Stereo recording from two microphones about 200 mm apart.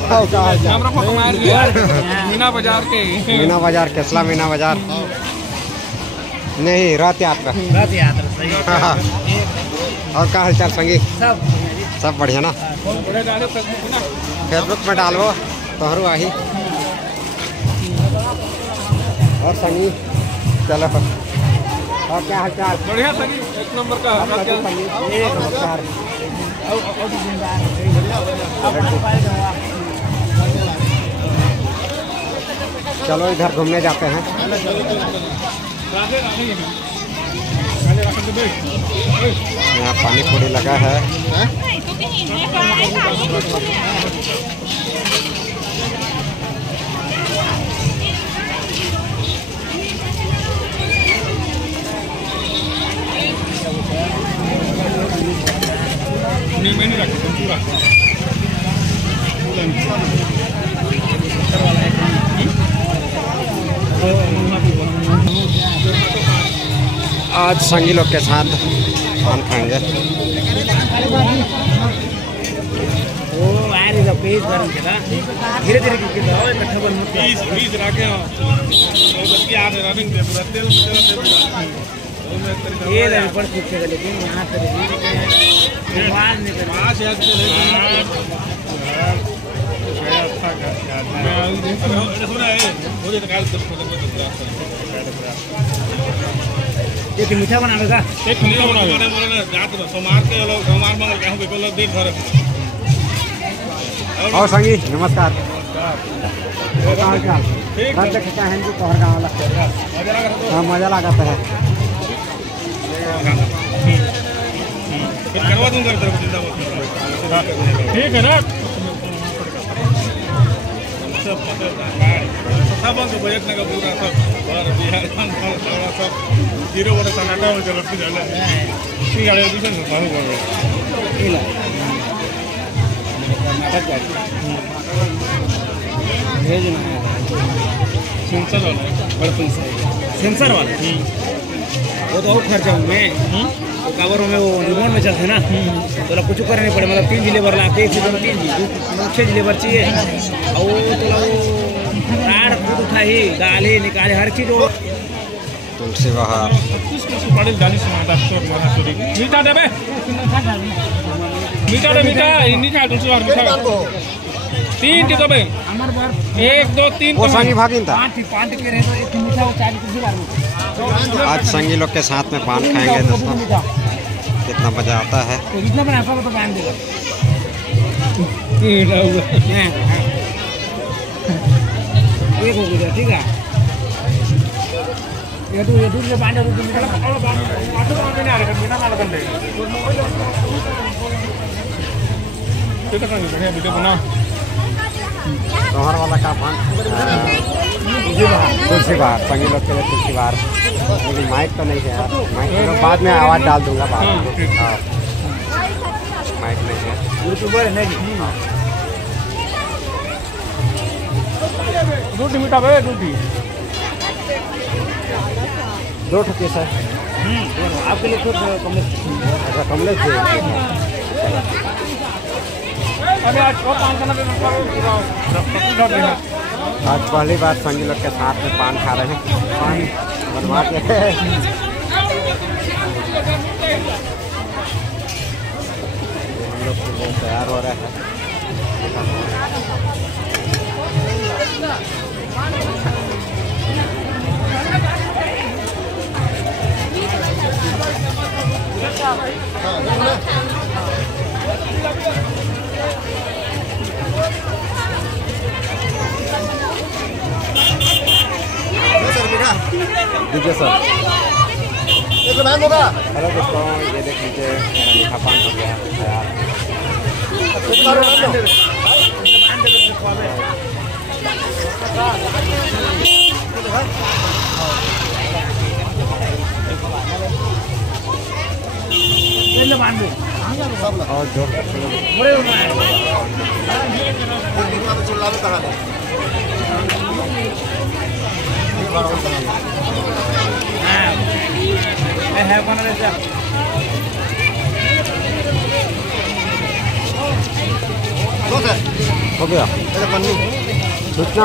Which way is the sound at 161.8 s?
55° right (ahead or behind).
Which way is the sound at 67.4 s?
5° left (ahead or behind).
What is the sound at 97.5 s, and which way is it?
Speech, 60° right (ahead or behind).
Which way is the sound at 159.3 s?
60° right (ahead or behind).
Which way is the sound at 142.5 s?
65° right (ahead or behind).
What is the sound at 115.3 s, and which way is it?
Speech, 45° right (ahead or behind).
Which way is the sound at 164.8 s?
50° right (ahead or behind).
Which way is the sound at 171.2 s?
5° right (ahead or behind).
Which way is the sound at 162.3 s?
50° right (ahead or behind).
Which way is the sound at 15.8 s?
25° left (ahead or behind).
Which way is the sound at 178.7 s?
40° right (ahead or behind).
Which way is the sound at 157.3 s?
55° right (ahead or behind).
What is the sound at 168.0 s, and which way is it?
Speech, 60° right (ahead or behind).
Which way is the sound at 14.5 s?
Centre (ahead or behind).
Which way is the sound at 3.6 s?
5° left (ahead or behind).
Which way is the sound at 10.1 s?
25° left (ahead or behind).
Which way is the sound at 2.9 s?
35° left (ahead or behind).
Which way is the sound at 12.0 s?
15° left (ahead or behind).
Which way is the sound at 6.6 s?
10° left (ahead or behind).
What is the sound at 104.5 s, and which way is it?
Speech, 10° right (ahead or behind).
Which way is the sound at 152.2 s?
60° right (ahead or behind).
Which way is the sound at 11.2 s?
45° left (ahead or behind).